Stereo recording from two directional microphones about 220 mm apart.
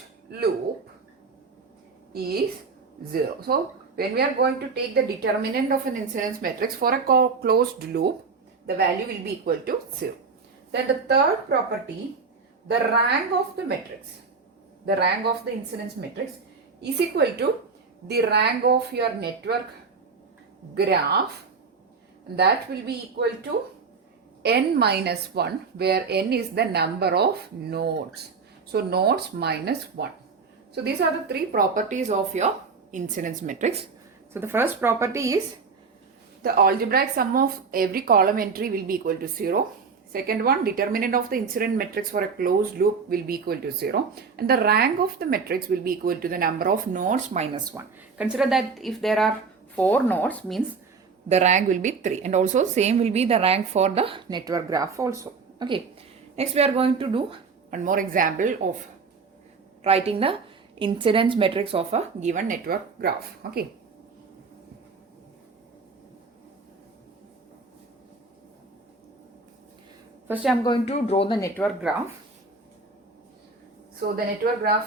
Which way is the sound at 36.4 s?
45° right (ahead or behind).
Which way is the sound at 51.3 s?
30° right (ahead or behind).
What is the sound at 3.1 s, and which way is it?
Speech, 45° right (ahead or behind).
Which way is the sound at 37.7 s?
40° right (ahead or behind).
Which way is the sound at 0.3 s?
45° right (ahead or behind).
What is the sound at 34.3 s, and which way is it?
Speech, 10° right (ahead or behind).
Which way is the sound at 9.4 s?
40° right (ahead or behind).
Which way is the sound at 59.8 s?
25° right (ahead or behind).